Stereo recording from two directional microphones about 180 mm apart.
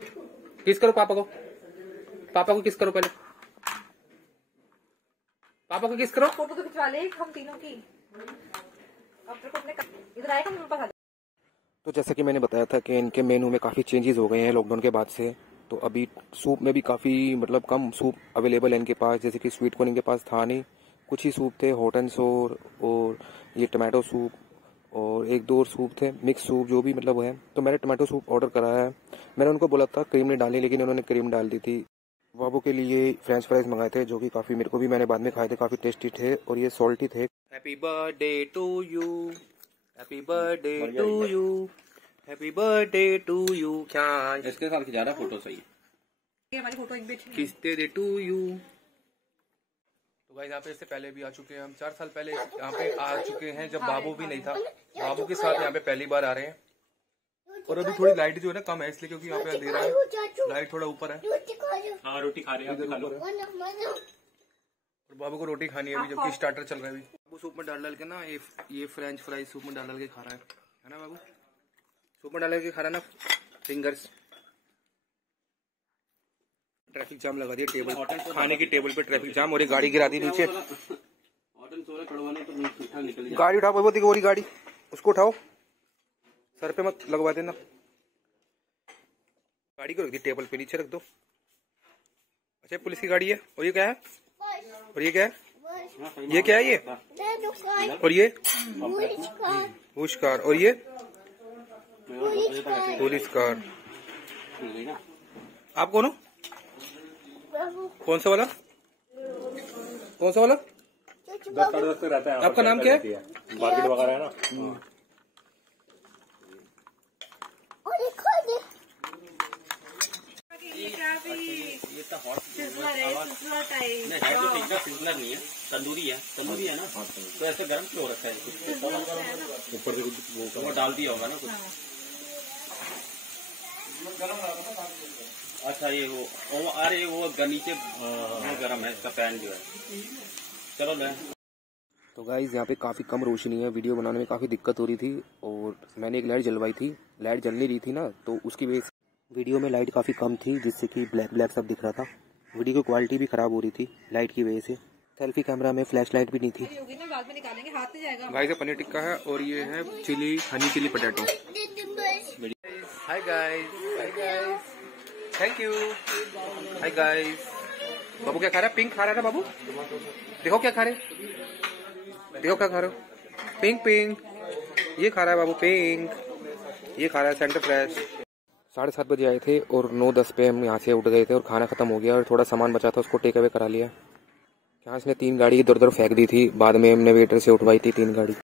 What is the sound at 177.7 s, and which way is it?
Speech, centre (ahead or behind).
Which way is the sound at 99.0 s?
35° right (ahead or behind).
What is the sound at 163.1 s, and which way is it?
Speech, centre (ahead or behind).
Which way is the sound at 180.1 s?
30° left (ahead or behind).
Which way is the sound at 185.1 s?
30° left (ahead or behind).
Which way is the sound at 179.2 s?
35° left (ahead or behind).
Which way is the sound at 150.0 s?
25° left (ahead or behind).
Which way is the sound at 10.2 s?
10° left (ahead or behind).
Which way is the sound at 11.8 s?
40° left (ahead or behind).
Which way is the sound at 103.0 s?
Centre (ahead or behind).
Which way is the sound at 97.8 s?
Centre (ahead or behind).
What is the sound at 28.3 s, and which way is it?
Speech, 35° left (ahead or behind).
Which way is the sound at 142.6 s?
25° left (ahead or behind).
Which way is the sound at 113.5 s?
Centre (ahead or behind).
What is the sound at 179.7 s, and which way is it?
Speech, 20° left (ahead or behind).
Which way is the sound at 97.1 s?
40° right (ahead or behind).